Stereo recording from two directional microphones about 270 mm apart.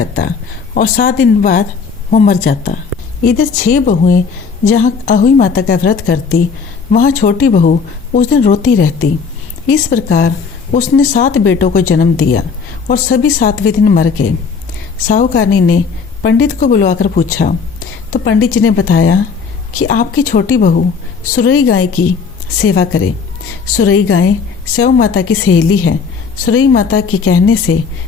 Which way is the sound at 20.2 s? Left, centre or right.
Left.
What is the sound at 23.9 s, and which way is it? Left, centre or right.
A woman's voice, left.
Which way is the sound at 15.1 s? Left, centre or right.
Left.